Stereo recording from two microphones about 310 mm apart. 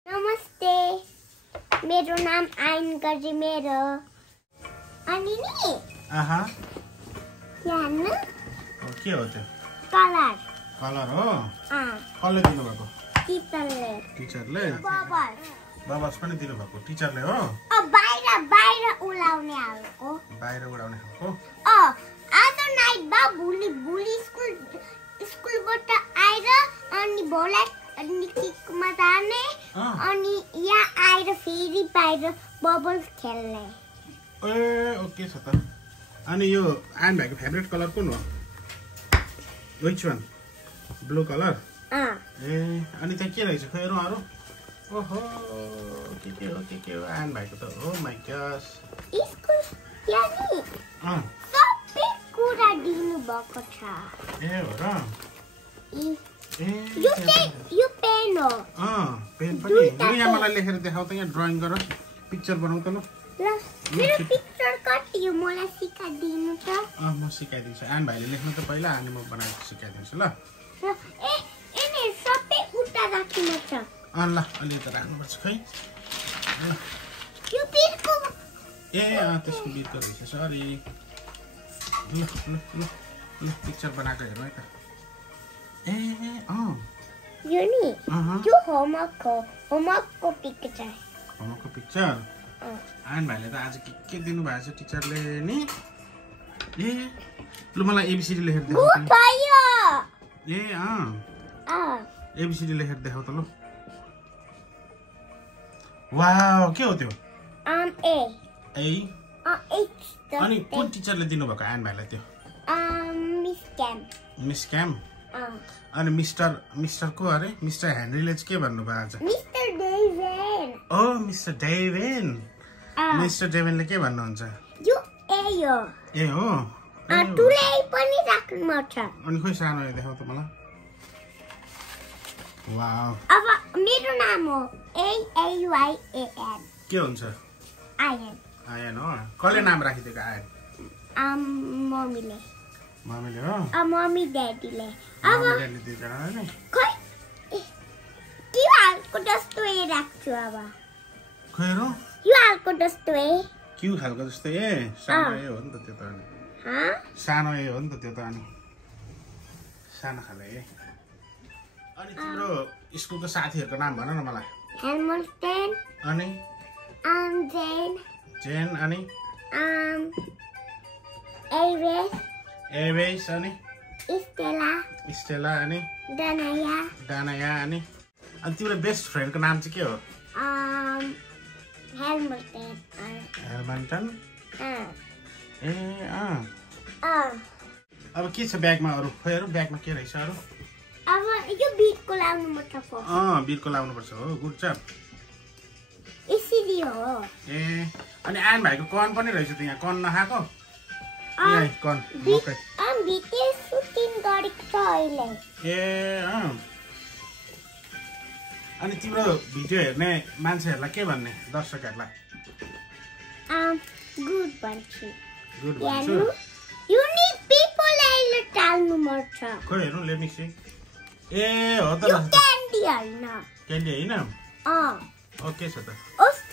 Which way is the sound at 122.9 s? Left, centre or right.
Centre.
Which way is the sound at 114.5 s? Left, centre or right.
Centre.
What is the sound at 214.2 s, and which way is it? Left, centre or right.
Speech, centre.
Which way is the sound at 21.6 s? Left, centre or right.
Centre.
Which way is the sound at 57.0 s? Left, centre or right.
Centre.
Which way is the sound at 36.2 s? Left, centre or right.
Centre.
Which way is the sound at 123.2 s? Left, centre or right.
Centre.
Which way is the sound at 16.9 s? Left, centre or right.
Centre.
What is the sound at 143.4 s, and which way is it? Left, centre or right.
A child's voice, centre.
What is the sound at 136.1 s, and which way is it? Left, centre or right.
Music, centre.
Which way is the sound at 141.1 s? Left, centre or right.
Centre.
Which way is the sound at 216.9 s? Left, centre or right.
Centre.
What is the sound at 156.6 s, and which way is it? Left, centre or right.
Speech, centre.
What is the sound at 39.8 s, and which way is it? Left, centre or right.
Speech, centre.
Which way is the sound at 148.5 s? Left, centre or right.
Centre.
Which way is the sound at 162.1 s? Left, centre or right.
Centre.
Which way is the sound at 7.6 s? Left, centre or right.
Centre.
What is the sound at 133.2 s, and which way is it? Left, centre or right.
A child's voice, centre.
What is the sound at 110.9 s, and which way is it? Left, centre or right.
Speech, centre.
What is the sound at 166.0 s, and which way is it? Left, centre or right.
A child's voice, centre.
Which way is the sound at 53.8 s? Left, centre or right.
Centre.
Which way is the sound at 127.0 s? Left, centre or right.
Centre.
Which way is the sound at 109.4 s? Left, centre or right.
Centre.